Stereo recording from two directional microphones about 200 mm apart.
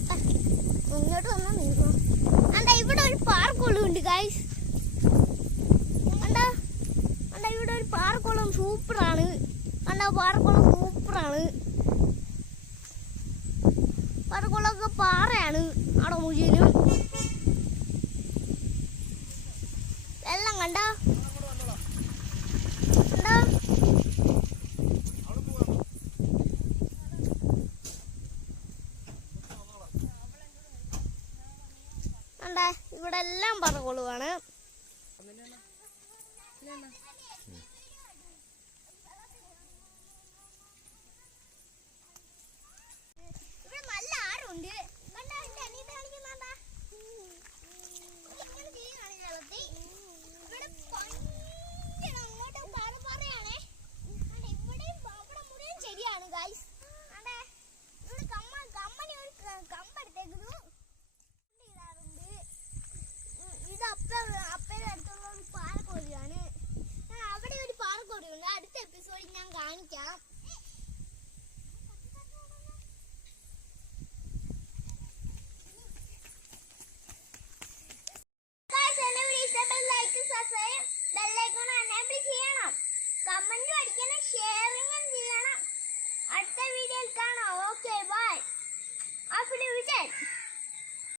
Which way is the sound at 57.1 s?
5° right (ahead or behind).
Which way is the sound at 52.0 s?
35° right (ahead or behind).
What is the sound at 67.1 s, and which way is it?
Child singing, 10° right (ahead or behind).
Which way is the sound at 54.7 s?
25° right (ahead or behind).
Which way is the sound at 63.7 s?
10° right (ahead or behind).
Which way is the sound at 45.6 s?
Centre (ahead or behind).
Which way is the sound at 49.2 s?
50° right (ahead or behind).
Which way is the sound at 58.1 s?
10° right (ahead or behind).